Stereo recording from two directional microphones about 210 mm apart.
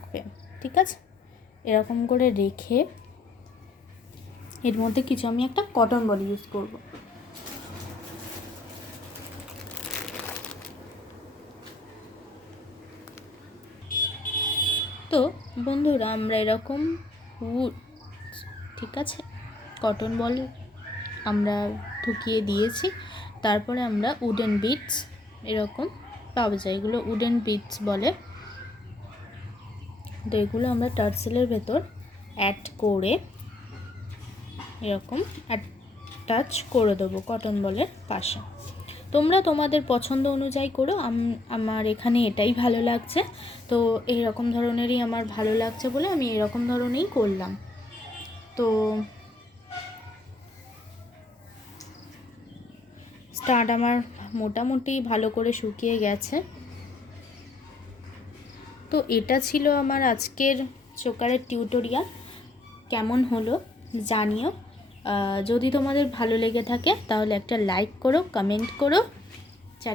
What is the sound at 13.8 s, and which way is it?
Music, 40° left (ahead or behind).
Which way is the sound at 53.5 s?
35° left (ahead or behind).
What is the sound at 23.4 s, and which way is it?
A woman's voice, 20° left (ahead or behind).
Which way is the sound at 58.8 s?
50° left (ahead or behind).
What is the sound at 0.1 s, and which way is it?
A woman's voice, 40° left (ahead or behind).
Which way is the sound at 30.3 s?
25° left (ahead or behind).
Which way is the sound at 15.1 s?
25° left (ahead or behind).